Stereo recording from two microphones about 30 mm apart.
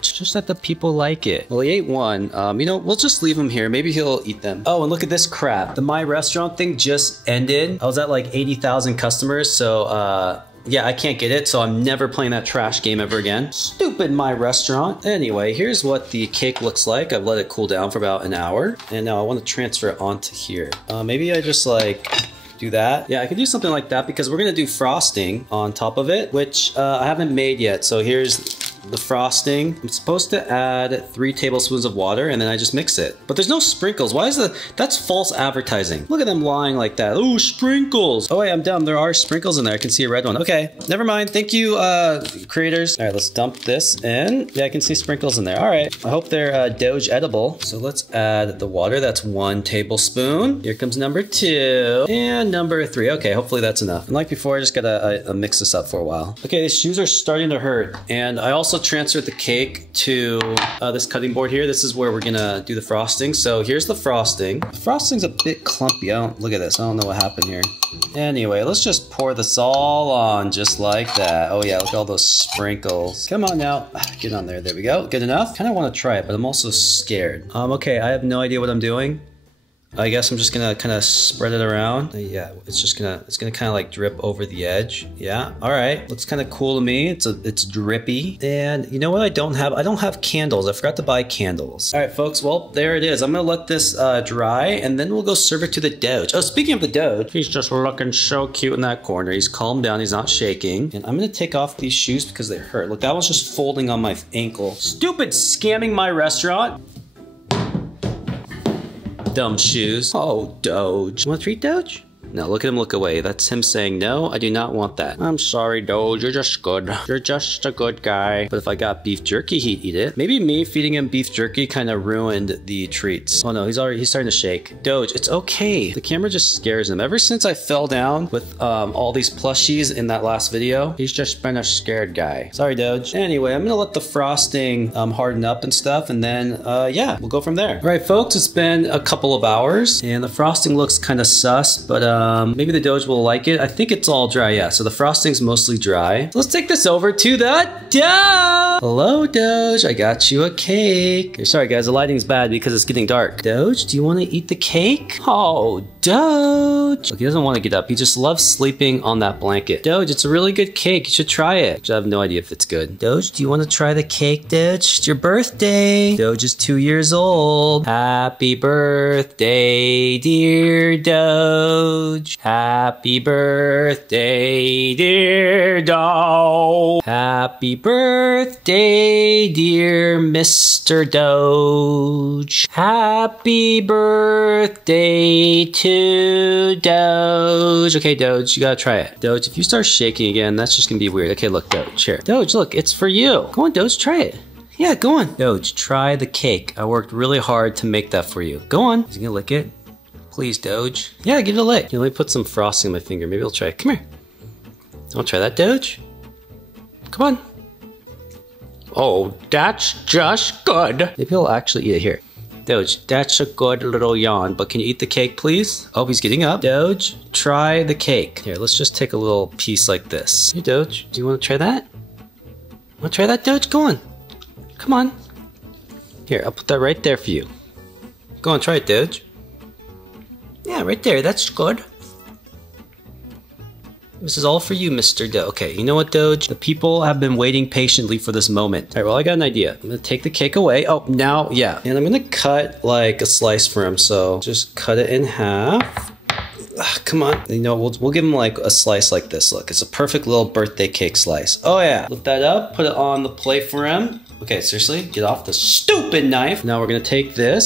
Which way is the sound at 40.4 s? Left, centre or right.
Centre.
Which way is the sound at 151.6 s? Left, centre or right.
Right.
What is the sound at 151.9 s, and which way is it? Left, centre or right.
Speech, right.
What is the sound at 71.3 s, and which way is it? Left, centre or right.
Speech, centre.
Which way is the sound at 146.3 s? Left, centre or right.
Centre.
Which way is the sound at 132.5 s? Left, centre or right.
Centre.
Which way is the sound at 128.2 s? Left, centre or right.
Right.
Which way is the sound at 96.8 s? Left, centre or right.
Left.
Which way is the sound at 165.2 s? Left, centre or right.
Right.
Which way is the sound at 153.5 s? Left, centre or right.
Centre.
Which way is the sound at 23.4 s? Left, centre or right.
Centre.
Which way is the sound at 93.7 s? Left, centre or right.
Centre.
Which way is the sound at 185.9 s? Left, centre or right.
Right.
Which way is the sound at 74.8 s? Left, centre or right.
Centre.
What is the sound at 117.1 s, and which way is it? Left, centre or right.
Speech, right.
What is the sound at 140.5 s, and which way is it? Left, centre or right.
Speech, right.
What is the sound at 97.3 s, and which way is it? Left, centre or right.
Speech, right.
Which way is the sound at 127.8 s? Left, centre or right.
Centre.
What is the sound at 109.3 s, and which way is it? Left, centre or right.
Speech, right.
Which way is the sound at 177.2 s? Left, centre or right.
Centre.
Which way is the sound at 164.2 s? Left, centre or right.
Centre.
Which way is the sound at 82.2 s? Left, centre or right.
Centre.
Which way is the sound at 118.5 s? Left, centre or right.
Right.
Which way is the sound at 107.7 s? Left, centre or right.
Centre.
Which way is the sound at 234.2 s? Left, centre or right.
Right.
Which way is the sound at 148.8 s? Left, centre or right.
Right.